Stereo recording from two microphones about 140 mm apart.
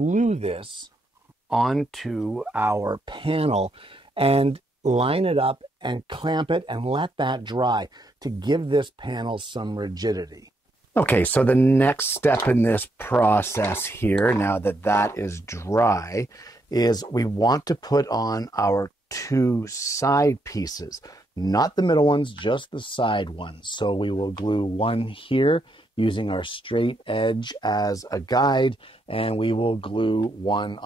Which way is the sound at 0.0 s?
60° right (ahead or behind).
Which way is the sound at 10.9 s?
15° left (ahead or behind).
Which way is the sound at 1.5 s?
Centre (ahead or behind).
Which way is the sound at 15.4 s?
20° left (ahead or behind).